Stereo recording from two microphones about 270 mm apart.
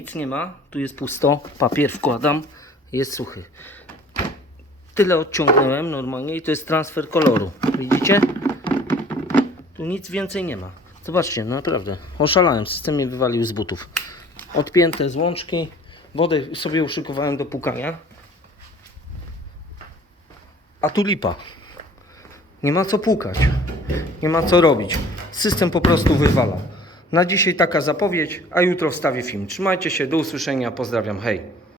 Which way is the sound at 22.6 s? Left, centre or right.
Centre.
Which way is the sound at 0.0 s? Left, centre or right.
Centre.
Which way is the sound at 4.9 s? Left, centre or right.
Centre.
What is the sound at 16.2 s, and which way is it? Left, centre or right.
A man's voice, centre.